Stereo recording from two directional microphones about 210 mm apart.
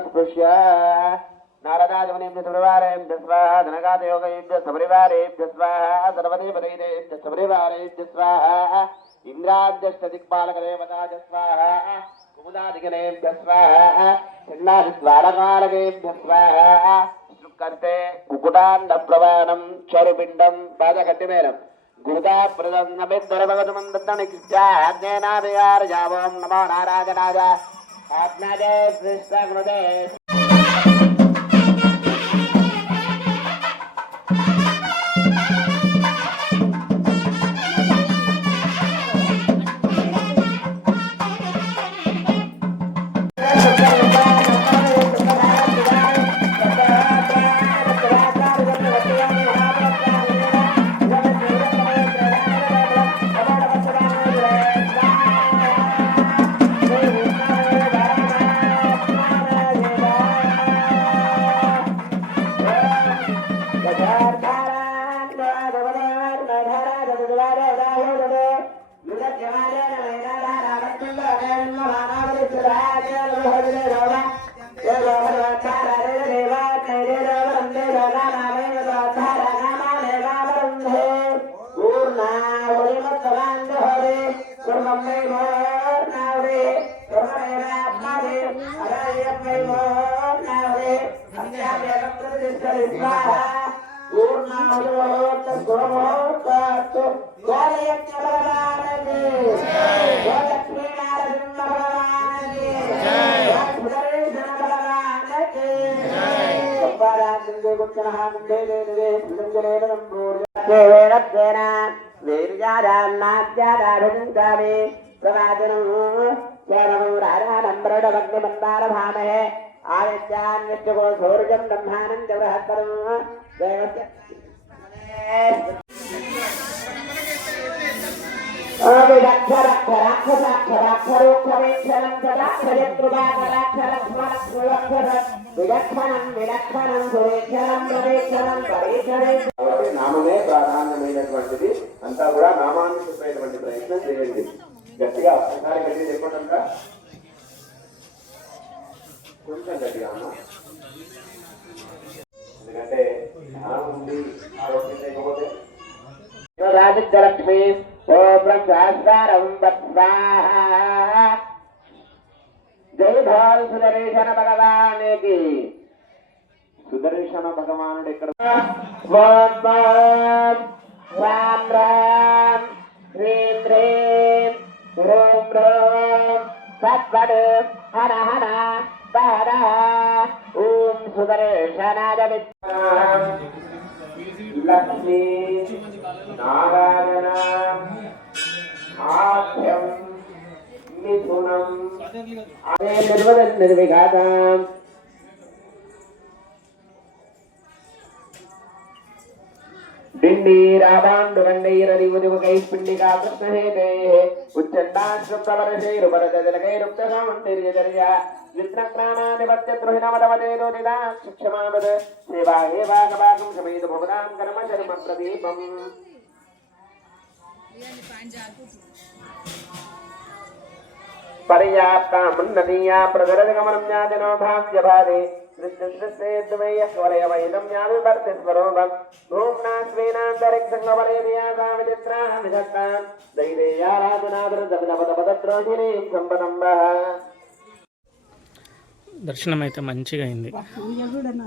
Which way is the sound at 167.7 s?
10° left (ahead or behind).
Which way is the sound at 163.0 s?
45° left (ahead or behind).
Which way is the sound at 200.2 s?
50° right (ahead or behind).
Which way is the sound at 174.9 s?
50° right (ahead or behind).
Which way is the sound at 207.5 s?
35° left (ahead or behind).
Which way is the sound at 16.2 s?
45° left (ahead or behind).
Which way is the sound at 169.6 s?
30° left (ahead or behind).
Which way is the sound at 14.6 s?
40° left (ahead or behind).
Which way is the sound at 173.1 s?
50° right (ahead or behind).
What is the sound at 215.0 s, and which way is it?
Speech, 55° right (ahead or behind).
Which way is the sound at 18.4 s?
20° right (ahead or behind).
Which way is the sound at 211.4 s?
25° right (ahead or behind).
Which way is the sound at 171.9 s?
35° right (ahead or behind).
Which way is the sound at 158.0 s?
45° left (ahead or behind).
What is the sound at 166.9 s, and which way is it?
A man's voice, 30° left (ahead or behind).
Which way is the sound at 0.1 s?
20° left (ahead or behind).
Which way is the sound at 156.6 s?
45° left (ahead or behind).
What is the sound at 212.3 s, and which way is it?
Music, 15° left (ahead or behind).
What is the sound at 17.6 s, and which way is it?
Speech, 5° left (ahead or behind).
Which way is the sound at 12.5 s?
45° left (ahead or behind).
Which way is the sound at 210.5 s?
5° right (ahead or behind).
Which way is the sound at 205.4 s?
25° left (ahead or behind).